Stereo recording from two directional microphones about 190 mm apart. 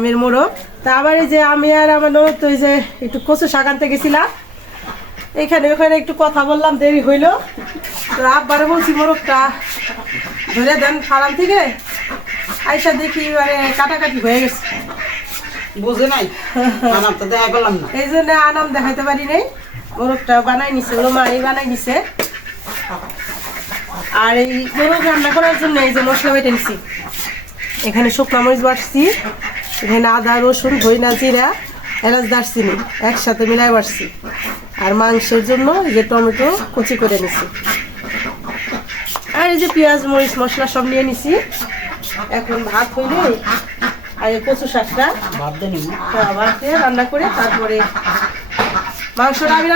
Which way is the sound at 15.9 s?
15° left (ahead or behind).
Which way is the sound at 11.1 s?
10° right (ahead or behind).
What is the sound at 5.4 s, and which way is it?
A woman's voice, centre (ahead or behind).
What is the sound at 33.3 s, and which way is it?
Speech, 20° left (ahead or behind).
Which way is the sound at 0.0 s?
10° left (ahead or behind).